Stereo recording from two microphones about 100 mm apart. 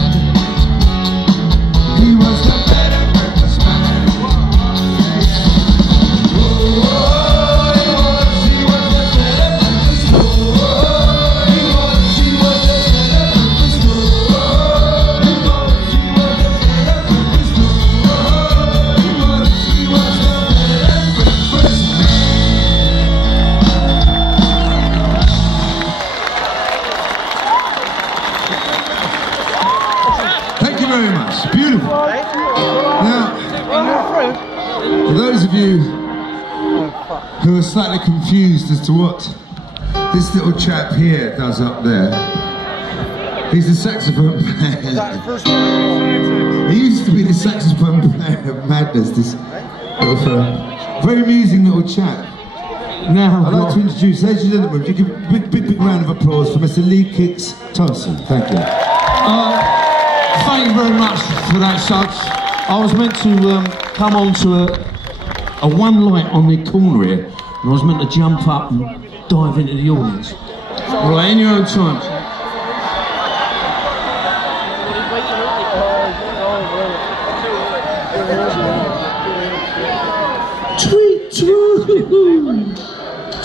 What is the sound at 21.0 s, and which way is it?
Music, 50° left (ahead or behind).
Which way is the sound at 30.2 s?
50° left (ahead or behind).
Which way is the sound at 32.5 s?
45° left (ahead or behind).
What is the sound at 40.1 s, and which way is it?
Speech, 40° left (ahead or behind).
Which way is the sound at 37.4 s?
50° left (ahead or behind).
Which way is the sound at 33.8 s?
15° left (ahead or behind).